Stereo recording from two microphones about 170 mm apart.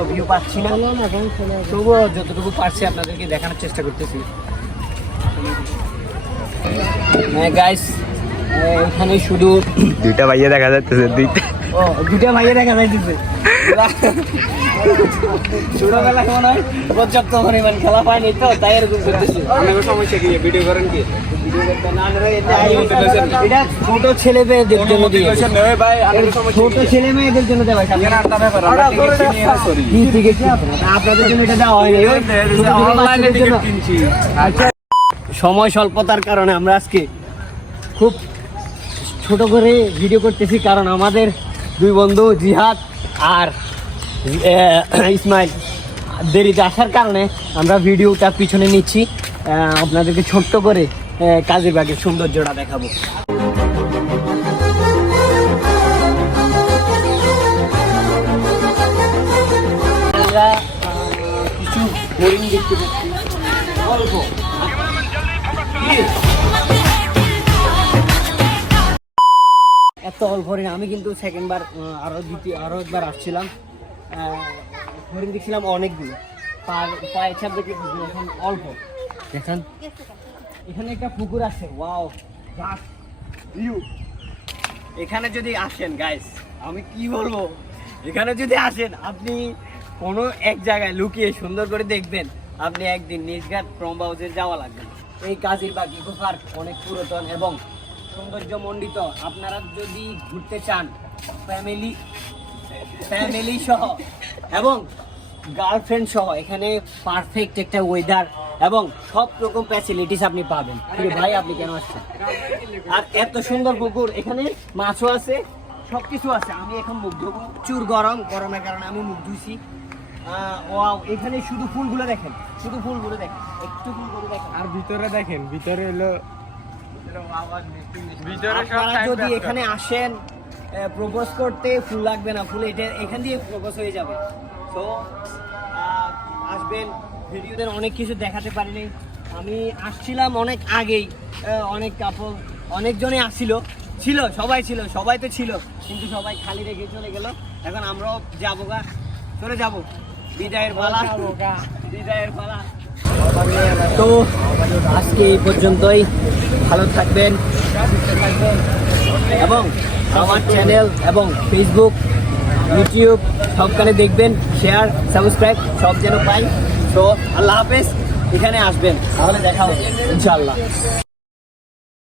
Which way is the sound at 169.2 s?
25° right (ahead or behind).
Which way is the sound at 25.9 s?
30° right (ahead or behind).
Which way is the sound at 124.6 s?
65° right (ahead or behind).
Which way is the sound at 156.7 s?
15° right (ahead or behind).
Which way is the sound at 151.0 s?
35° right (ahead or behind).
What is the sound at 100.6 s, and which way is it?
Speech, 25° right (ahead or behind).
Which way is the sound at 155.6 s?
25° right (ahead or behind).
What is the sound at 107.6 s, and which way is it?
A man's voice, 30° right (ahead or behind).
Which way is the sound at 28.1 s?
10° right (ahead or behind).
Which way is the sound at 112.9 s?
30° right (ahead or behind).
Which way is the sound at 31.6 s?
15° right (ahead or behind).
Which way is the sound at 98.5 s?
25° right (ahead or behind).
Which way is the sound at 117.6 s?
5° right (ahead or behind).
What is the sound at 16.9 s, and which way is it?
Speech, 60° right (ahead or behind).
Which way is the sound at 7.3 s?
5° right (ahead or behind).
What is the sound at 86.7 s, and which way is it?
A man's voice, 10° right (ahead or behind).